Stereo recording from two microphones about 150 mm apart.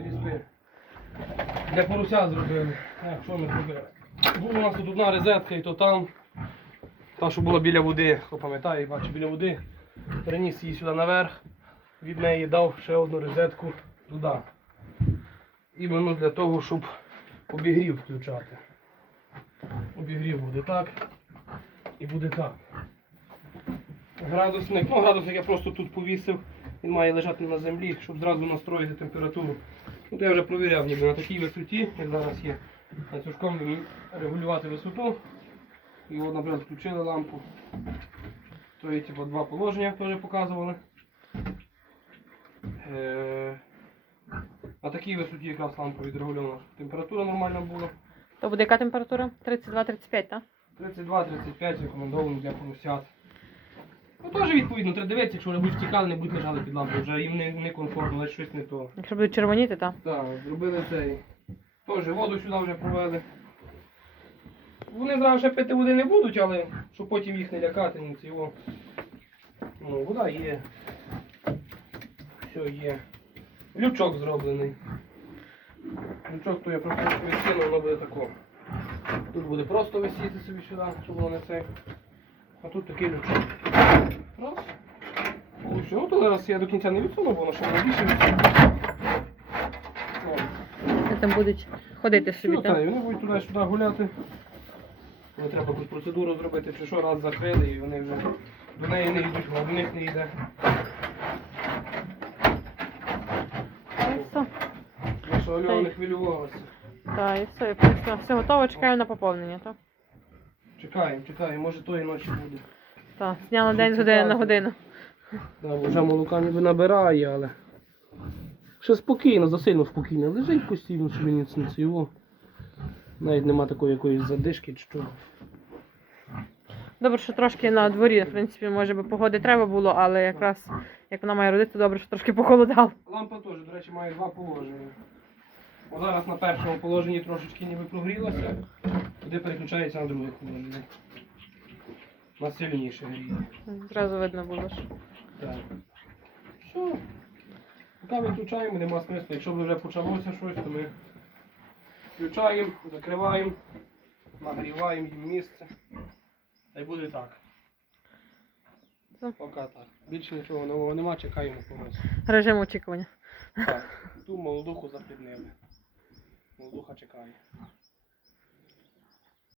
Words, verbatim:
Для поруся зробили. Що ми зробили? Була у нас тут одна розетка і то там. Та, що була біля води, хто пам'ятає, бачу, біля води. Переніс її сюди наверх, від неї дав ще одну розетку туди. Іменно для того, щоб обігрів включати. Обігрів буде так і буде так. Градусник, ну градусник я просто тут повісив, він має лежати на землі, щоб зразу настроїти температуру. Тут я вже провіряв, ніби на такій висоті, як зараз є. Ланцюжком регулювати висоту. І от, наприклад, включили лампу. То є типу, два положення, теж показували. Е на такій висоті якраз лампа відрегульована. Температура нормальна була. То буде яка температура? тридцять два тридцять п'ять, так? тридцять два тридцять п'ять рекомендовано для поросят. Ну теж відповідно, треба дивитися, якщо вони будуть втікали, не будуть лежали під лампою, вже їм не, не комфортно, але щось не то. Якщо будуть червоніти, так? Так, зробили цей. Теж воду сюди вже провели. Вони зразу ще пити води не будуть, але щоб потім їх не лякати, ну цього. Ну, вода є. Все є. Лючок зроблений. Лючок то я просто відкину, воно буде тако. Тут буде просто висіти собі сюди, щоб було не цей. А тут такий лючок. Раз. Ну все, то зараз я до кінця не відсуну, бо воно ще не більше відсуну. Там будуть ходити собі, так? Так, вони будуть туди-сюди гуляти. Не треба якусь процедуру зробити, чи що, раз закрили і вони вже до неї не йдуть, а до них не йде. І все. Що Альона не хвилювалася. Так, і все, все, все готово, чекаємо на поповнення, так? Чекаємо, чекаємо, може тої ночі буде. Так, зняла день з години на годину. Так, вже молока ніби набирає, але... Ще спокійно, засильно спокійно, лежить постійно собі ніц не цього. Навіть нема такої якоїсь задишки чи чого. Добре, що трошки на дворі, в принципі, може би погоди треба було, але якраз як вона має родити, добре, що трошки похолодало. Лампа теж, до речі, має два положення. О, зараз на першому положенні трошечки ніби прогрілося, туди переключається на друге положення. На сильніше гріє. Зразу видно було, що. Так. Що? Поки виключаємо, нема смислу. Якщо б вже почалося щось, то ми включаємо, закриваємо, нагріваємо їм місце. Та й буде так. Поки так. Більше нічого нового нема, чекаємо когось. Режим очікування. Так. Ту молодуху запліднили. Молодуха чекає.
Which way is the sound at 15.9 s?
10° left (ahead or behind).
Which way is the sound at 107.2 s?
15° left (ahead or behind).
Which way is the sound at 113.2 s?
15° left (ahead or behind).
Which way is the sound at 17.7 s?
20° left (ahead or behind).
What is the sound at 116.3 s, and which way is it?
Speech, 5° right (ahead or behind).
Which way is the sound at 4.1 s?
75° left (ahead or behind).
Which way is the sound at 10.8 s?
10° left (ahead or behind).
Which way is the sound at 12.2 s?
5° left (ahead or behind).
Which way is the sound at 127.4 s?
5° left (ahead or behind).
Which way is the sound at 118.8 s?
Centre (ahead or behind).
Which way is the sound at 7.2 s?
20° left (ahead or behind).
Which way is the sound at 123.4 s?
20° left (ahead or behind).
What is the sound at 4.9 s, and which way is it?
A man's voice, 45° left (ahead or behind).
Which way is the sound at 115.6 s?
20° left (ahead or behind).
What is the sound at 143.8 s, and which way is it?
A woman's voice, 15° left (ahead or behind).